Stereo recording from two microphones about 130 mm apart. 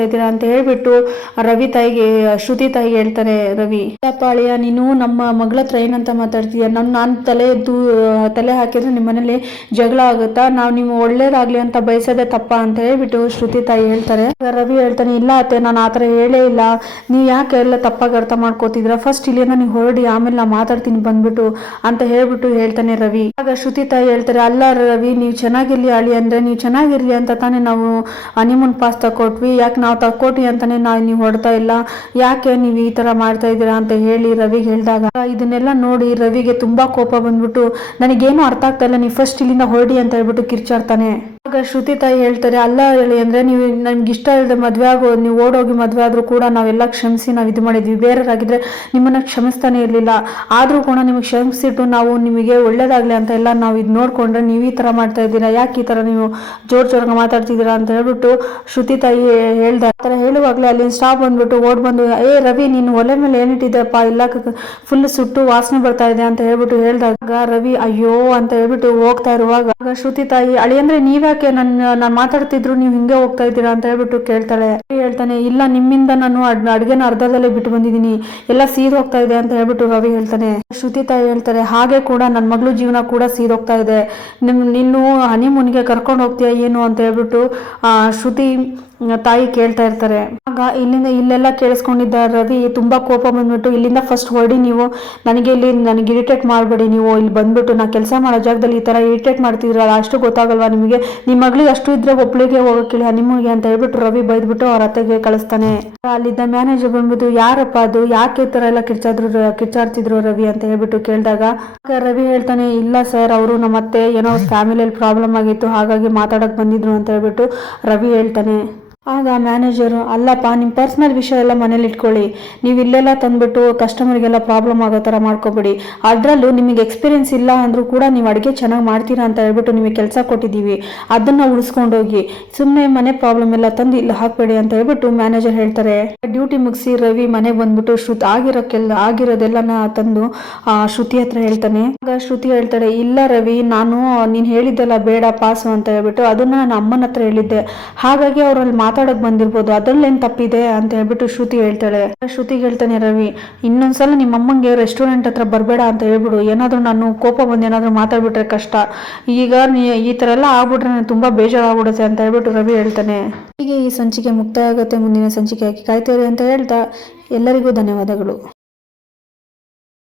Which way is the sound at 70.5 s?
15° left (ahead or behind).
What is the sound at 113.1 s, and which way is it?
A woman's voice, 50° left (ahead or behind).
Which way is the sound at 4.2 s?
15° left (ahead or behind).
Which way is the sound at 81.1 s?
20° left (ahead or behind).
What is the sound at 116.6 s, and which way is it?
Speech, 10° left (ahead or behind).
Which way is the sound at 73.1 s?
35° left (ahead or behind).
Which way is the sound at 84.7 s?
15° left (ahead or behind).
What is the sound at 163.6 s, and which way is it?
A woman's voice, 30° left (ahead or behind).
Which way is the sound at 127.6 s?
10° left (ahead or behind).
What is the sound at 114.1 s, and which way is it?
Speech, 10° left (ahead or behind).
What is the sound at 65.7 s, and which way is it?
Speech, 15° left (ahead or behind).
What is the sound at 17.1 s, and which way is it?
A woman's voice, 20° left (ahead or behind).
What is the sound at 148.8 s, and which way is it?
Speech, 5° left (ahead or behind).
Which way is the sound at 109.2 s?
15° left (ahead or behind).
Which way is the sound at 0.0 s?
5° left (ahead or behind).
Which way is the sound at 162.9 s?
10° left (ahead or behind).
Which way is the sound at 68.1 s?
35° left (ahead or behind).